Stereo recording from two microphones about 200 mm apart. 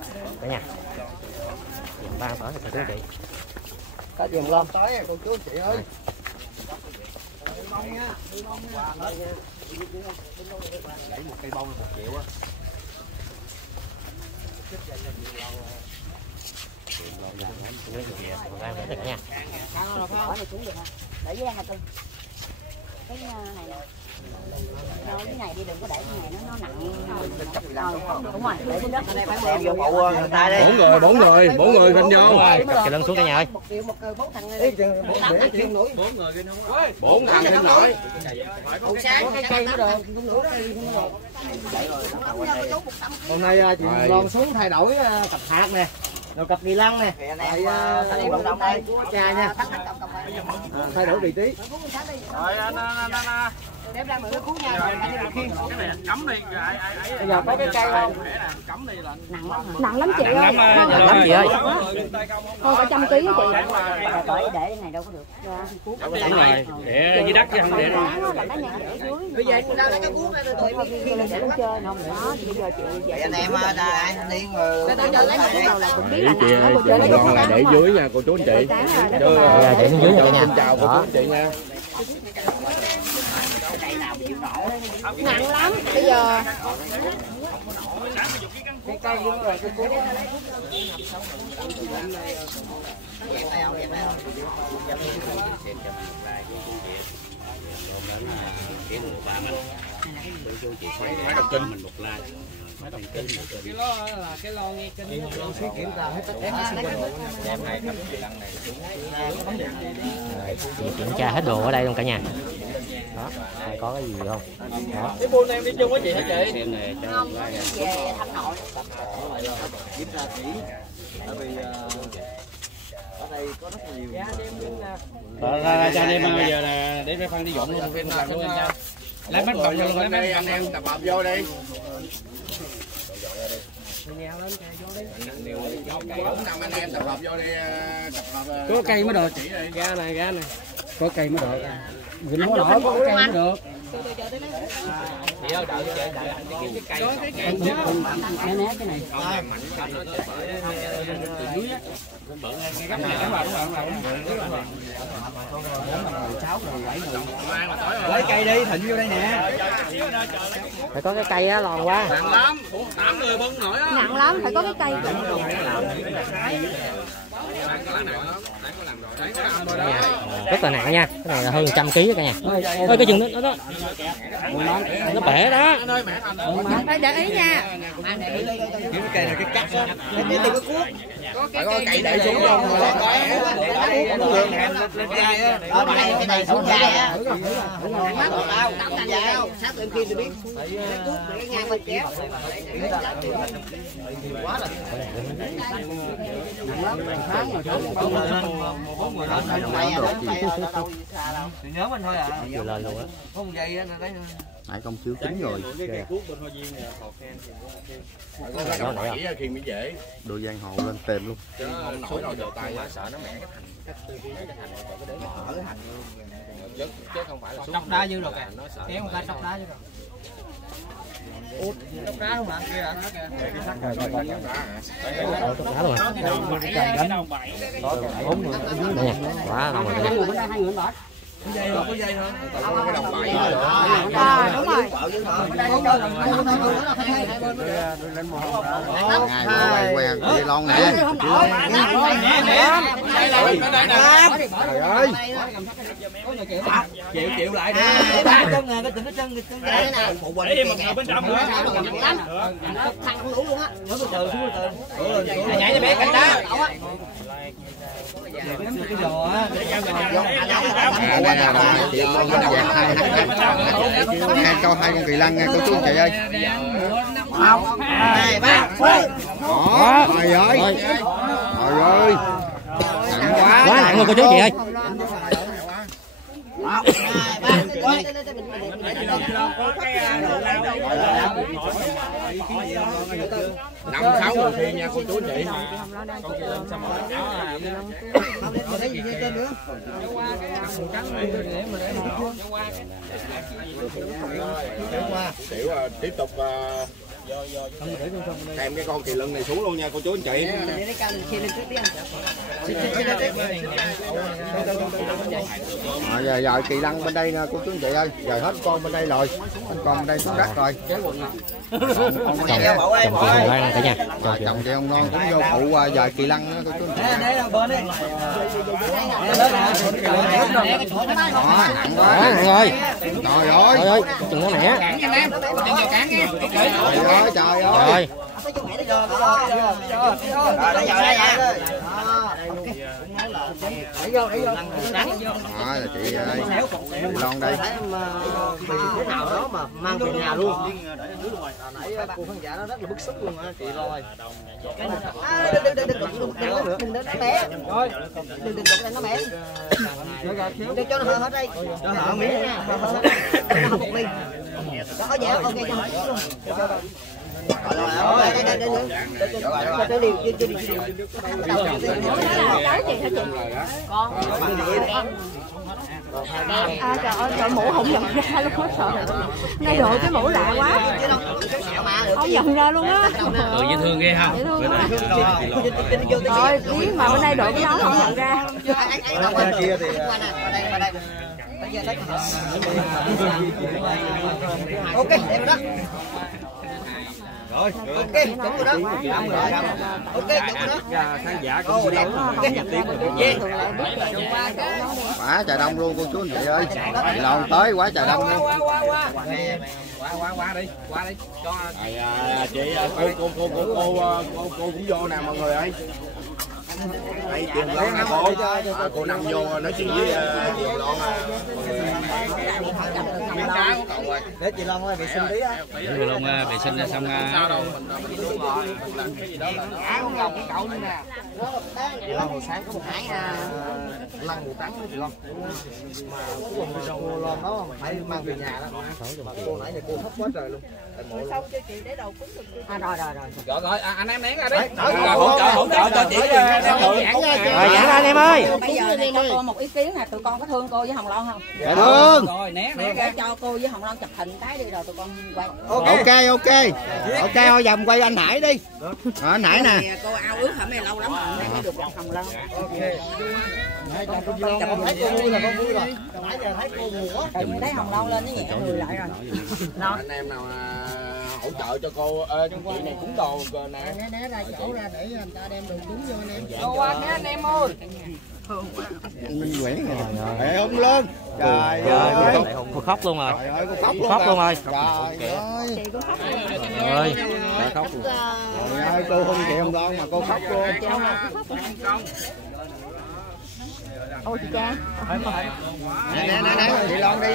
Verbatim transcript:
cả nhà. Dầm ba tỏi thì quý chị. Có dầm lon tỏi cô chú chị ơi. Mong nha, mong nha. Lấy một cây bông là một triệu á. Nha. Để dưới đây hả Cưng? Cái này nè. Rồi cái này đi đừng có để cái này nó nó nặng. Đúng rồi, để trên đất này phải đem vô bộ người ta đi. Bốn người, bốn người, bốn người khinh vô. Cặp cái lưng xuống cả nhà ơi. một triệu một người bốn thằng này. bốn người kia nó. bốn thằng khinh nổi. Hồi sáng cái cây nó được, không nữa đó không được. Hôm nay chị Loan xuống thay đổi cặp hạt nè. Rồi cặp đi lăng nè. Tại vận động đây của cha nha. Thay đổi vị trí. Rồi nó đem ra nữa cuốn nha. Cái này cắm đi. Bây giờ có cái cây không? Cắm đi là nặng lắm. Nặng lắm chị ơi. Nặng lắm chị ơi. Thôi cả trăm ký chị. Để để cái này đâu có được. Đúng rồi. Để dưới đất chứ không để đâu. Bây giờ chúng ta lấy cái cuốn ra rồi tụi mình để nó chơi không nữa. Bây giờ chị vậy anh em ai điên rồi. Cái đó lấy một cái đầu là cũng biết là nặng nó chơi lấy cái cuốn để dưới nha cô chú anh chị. Để dưới nha nha. Chào cô chú anh chị nha. Nặng lắm bây giờ. Cái cây vô rồi cái cuốn. Máy đầu kinh mình một like. Máy đầu kinh cái lo là cái lo nghe kinh nó kiểm tra hết tất cả em này cắm cái lăng này kiểm tra hết đồ ở đây luôn cả nhà. Đó, hay có cái gì không? Đó. Cái buôn em đi chung với chị hả chị? Xem này cho không, về thăm nội. Kiểm tra kỹ. Tại vì ở đây có rất nhiều. Dạ đem lên nè. Rồi ra cho anh em bây giờ là để Phan đi dọn luôn, làm luôn anh cho. Lấy bánh bọc vô luôn, lấy bánh anh em tập bọc vô đi. bốn năm anh em tập hợp vô đi, tập hợp. Có cây mới được. Ra này, ra này. Có cây mới được. Gìn nó nổi có cây mới được. Chị ơi đợi chị đợi anh kiếm cái cây. Cái cây né né cái này. Mạnh cây nó từ dưới á. Bự cái gấp này đúng rồi, đúng rồi, đúng rồi. sáu rồi bảy người. Lấy cây đi, thịnh vô đây nè. Phải có cái cây á lòn quá. Nặng lắm, tám người bưng nổi á. Nặng lắm, phải có cái cây. Rất là nặng nha, cái này là hơn trăm ký cả nhà. Ơi cái chừng nó nó nó bể đó. Phải để ý nha. Cái cây này cái cắt á, cái cái cuốc. Có cái cây để xuống luôn. Có cái cái này xuống dài á. Sát tụi em kia tôi biết. Cái cuốc cái ngang bên kéo. Quá là nặng lắm. Tháng rồi bốn người lên phải thì nhớ mình thôi à. Vừa lên luôn á. Không dây á đấy. Tại công chiếu chính rồi. Cái cuốc bên Hoa Viên nè, Hò Khen thì nó nổi chỉ khi mới dễ. Đồ giang hồ lên tìm luôn. Chứ không nổi đâu đầu tay sợ nó mẻ cái thành. Cái thành nó để mở cái thành chứ chứ không phải là sóc đá dữ rồi kìa. Kéo người ta sóc đá dữ rồi. Út, sóc đá không bạn kia hả? Cái sắt rồi sóc đá luôn. bốn người ở dưới nè. Quá đông rồi. Hai người bên đây, hai người bên đó. Có dây rồi, có dây thôi. Cái đồng bảy rồi. À đúng rồi. Lên một quay quẹt dây lon nè. Trời ơi. Chịu chịu lại đi. Cái chân nè, cái chân cái chân cái chân. Đây nè. Để đi một người bên trong nữa. Thằng không đủ luôn á. Từ từ xuống từ từ. Nhảy cho bé cạnh đó. Hai câu hai con kỳ lân nha cô chú chị ơi. Một, hai, ba, đó, trời ơi, trời ơi, nặng quá, quá nặng luôn cô chú chị ơi. Một, hai, ba, năm sáu người thì nha cô chú chị. Con kỳ lân sao mà nó lấy gì trên nữa? Tiểu tiếp tục kèm cái con kỳ lân này xuống luôn nha cô chú anh chị. À, giờ giờ kỳ lân bên đây nè cô chú anh chị ơi, giờ hết con bên đây rồi, con bên đây xuống đất rồi. Chồng chị non cả nhà, chồng chị ông non cũng vô phụ giờ kỳ lân đó cô chú anh chị. Đó, nặng quá nặng rồi. Trời ơi, trời ơi, chừng nó mẹ. Trời ơi, trời ơi. Đó là chị ơi, chị Lon đây. Thế nào đó mà mang về nhà luôn. Nãy cô khán giả nó rất là bức xúc luôn á chị Lon ơi. Đừng đừng đừng đừng đừng đừng bé. Rồi, đừng đừng đụng nó bé. Để cho nó hở hết đây. Nó hở miếng nha. Hở một ly. Đó ở nhà ok cho hết luôn. Rồi, đây đây đây nữa. Tới đi, đi đi đi. Con. À, trời ơi, trời mũ không nhận ra luôn á, sợ. Nay đội cái mũ lạ quá. Không nhận ra luôn á. Tự dễ thương ghê ha. Rồi, biết mà bên đây đội cái nón không nhận ra. Kia thì ok, đẹp rồi đó. Rồi, ok, chuẩn rồi đó. Ok, chuẩn rồi đó. Khán giả cũng đẹp. Quá trời đông luôn cô chú anh chị ơi. Lon tới quá trời đông luôn. Quá quá quá. Quá quá quá đi, quá đi. Cho chị cô cô cô cô cô cô cũng vô nè mọi người ơi. Đây tiền Lon nè cô. À, cô nằm vô nói chuyện với tiền Lon à. Miếng cá của cậu rồi. Để chị Lon ơi vệ sinh tí á. Chị Lon vệ sinh ra xong sao đâu mình mình luôn rồi. Cái gì đó là cá của cậu của cậu nữa nè. Chị Lon hồi sáng có một hái lăn màu trắng đó chị Lon. Mà cô Lon đó phải mang về nhà đó. Mà cô nãy giờ cô thấp quá trời luôn. Xong cho chị để đầu cúng được. À rồi rồi rồi. Rồi rồi anh em nén ra đi. Hỗ trợ hỗ trợ cho chị. Rồi giãn ra anh em ơi. Bây giờ này cho cô một ý kiến nè, tụi con có thương cô với Hồng Loan không? Dạ thương. Rồi nén nén để cho cô với Hồng Loan chụp hình cái đi rồi tụi con quay. Ok ok. Ok thôi vòng quay anh Hải đi. Rồi anh Hải nè. Cô ao ước hả mày lâu lắm rồi mới được Hồng Loan. Ok. Chồng cô vui là con vui rồi. Nãy giờ thấy cô ngủ. Thấy Hồng Loan lên với nhẹ người lại rồi. Anh em nào hỗ trợ cho cô chị này cúng đồ nè. Né né ra chỗ ra để người ta đem đồ cúng vô anh em. Cô qua né anh em ơi. Minh Nguyễn rồi. Không lên. Trời ơi. Cô khóc luôn rồi. Trời ơi cô khóc luôn. Khóc luôn rồi. Trời ơi. Chị cũng khóc luôn. Ơi. Khóc luôn. Trời ơi cô không chịu không con mà cô khóc luôn. Ôi chị Trang. Nè nè nè chị Lon đi.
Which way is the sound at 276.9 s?
25° left (ahead or behind).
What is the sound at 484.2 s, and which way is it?
Speech, 15° left (ahead or behind).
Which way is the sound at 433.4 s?
15° left (ahead or behind).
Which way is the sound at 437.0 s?
10° left (ahead or behind).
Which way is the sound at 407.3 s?
15° right (ahead or behind).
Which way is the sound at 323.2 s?
50° left (ahead or behind).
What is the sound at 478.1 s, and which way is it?
Speech, 35° left (ahead or behind).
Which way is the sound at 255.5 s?
30° left (ahead or behind).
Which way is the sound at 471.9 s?
10° right (ahead or behind).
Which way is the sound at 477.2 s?
40° left (ahead or behind).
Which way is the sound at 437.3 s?
5° right (ahead or behind).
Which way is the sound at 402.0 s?
35° right (ahead or behind).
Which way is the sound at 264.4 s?
55° left (ahead or behind).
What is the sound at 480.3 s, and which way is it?
Speech, 55° left (ahead or behind).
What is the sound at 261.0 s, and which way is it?
Speech, 40° left (ahead or behind).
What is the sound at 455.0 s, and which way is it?
Speech, 50° left (ahead or behind).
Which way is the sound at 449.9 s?
40° right (ahead or behind).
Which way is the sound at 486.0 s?
50° left (ahead or behind).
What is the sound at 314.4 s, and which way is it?
Speech, 60° left (ahead or behind).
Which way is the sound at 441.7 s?
30° left (ahead or behind).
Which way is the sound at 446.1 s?
35° left (ahead or behind).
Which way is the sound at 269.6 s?
50° left (ahead or behind).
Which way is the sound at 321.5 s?
60° left (ahead or behind).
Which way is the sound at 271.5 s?
50° left (ahead or behind).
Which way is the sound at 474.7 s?
25° left (ahead or behind).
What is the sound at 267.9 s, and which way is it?
Speech, 5° left (ahead or behind).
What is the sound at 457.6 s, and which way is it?
Speech, 20° left (ahead or behind).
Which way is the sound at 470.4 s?
35° left (ahead or behind).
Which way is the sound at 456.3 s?
35° left (ahead or behind).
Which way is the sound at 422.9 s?
Centre (ahead or behind).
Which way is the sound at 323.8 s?
20° left (ahead or behind).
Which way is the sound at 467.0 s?
15° right (ahead or behind).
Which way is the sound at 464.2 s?
50° left (ahead or behind).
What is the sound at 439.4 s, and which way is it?
Speech, 25° right (ahead or behind).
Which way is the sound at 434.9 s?
5° right (ahead or behind).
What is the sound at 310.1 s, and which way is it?
Speech, 60° left (ahead or behind).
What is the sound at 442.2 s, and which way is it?
Speech, 10° left (ahead or behind).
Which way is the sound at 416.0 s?
60° right (ahead or behind).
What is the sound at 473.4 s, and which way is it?
Speech, 35° left (ahead or behind).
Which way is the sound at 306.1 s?
20° left (ahead or behind).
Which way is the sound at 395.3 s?
20° left (ahead or behind).